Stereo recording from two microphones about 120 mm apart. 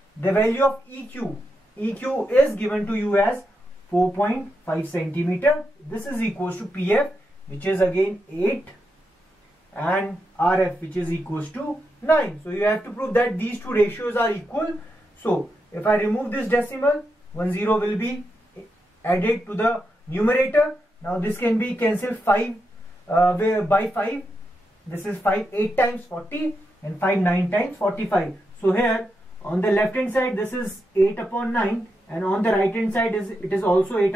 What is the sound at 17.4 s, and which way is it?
A man's voice, 15° left (ahead or behind).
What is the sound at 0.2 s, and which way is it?
Speech, 15° left (ahead or behind).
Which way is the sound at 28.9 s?
5° left (ahead or behind).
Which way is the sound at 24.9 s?
15° left (ahead or behind).